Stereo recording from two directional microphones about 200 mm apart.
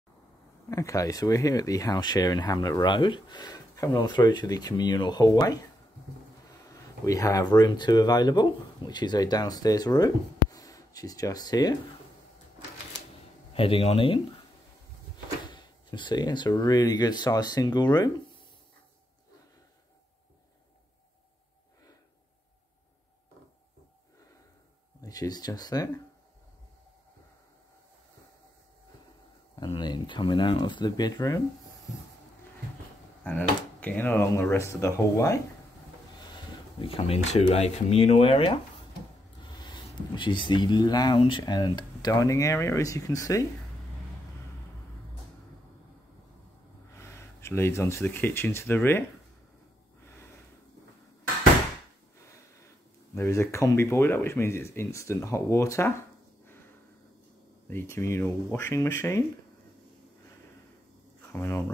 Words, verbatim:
Okay, so we're here at the house share in Hamlet Road. Coming on through to the communal hallway. We have room two available, which is a downstairs room, which is just here. Heading on in. You can see it's a really good sized single room. Which is just there. And then coming out of the bedroom and then getting along the rest of the hallway, we come into a communal area, which is the lounge and dining area, as you can see, which leads onto the kitchen to the rear. There is a combi boiler, which means it's instant hot water. The communal washing machine coming on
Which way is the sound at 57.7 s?
15° left (ahead or behind).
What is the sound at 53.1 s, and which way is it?
Speech, 15° left (ahead or behind).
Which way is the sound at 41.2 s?
25° left (ahead or behind).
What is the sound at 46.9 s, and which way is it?
Speech, 15° left (ahead or behind).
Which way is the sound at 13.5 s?
25° left (ahead or behind).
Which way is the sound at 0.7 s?
15° left (ahead or behind).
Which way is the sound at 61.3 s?
10° left (ahead or behind).